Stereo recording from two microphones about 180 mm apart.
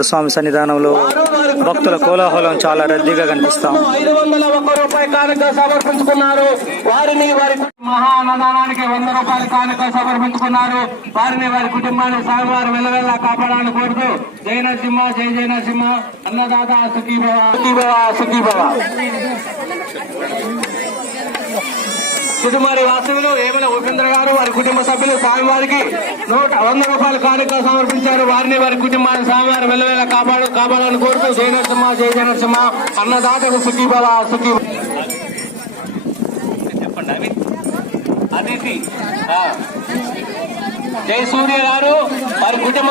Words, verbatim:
స్వామి సన్నిధానంలో భక్తుల కోలాహలం చాలా రద్దీగా కనిపిస్తాం. ఐదు వందల ఒక్క రూపాయి కానుక సమర్పించుకున్నారు. వారిని వారి మహా అన్నదానానికి వంద రూపాయల కానుక సమర్పించుకున్నారు. వారిని వారి కుటుంబాన్ని స్వామివారు వెళ్ళవెల్లా కాపాడాలని కోరుతూ జై నరసింహ జై జై నరసింహ అన్నదాత సుఖీభవ సుఖీభవ సుఖీభవ. కుటుంబారి వాసులు ఏమైనా ఉపేంద్ర గారు వారి కుటుంబ సభ్యులు స్వామివారికి నూట వంద రూపాయల కానుక సమర్పించారు. వారిని వారి కుటుంబాన్ని స్వామివారి వెళ్ళవేళ కాపాడు కాపాడాలని కోరుతూ జై నరసింహ జై జయ నరసింహ అన్నదాతకు సుఖీభవ సుఖీ. చెప్పండి అవి అదితి జై సూర్య గారు వారి కుటుంబ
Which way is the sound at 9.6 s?
80° right.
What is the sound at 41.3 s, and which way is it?
A man's voice, 35° left (ahead or behind).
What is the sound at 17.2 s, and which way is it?
Speech, 90° right.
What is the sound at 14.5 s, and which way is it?
A man's voice, 50° right (ahead or behind).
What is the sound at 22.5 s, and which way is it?
A man's voice, 35° left (ahead or behind).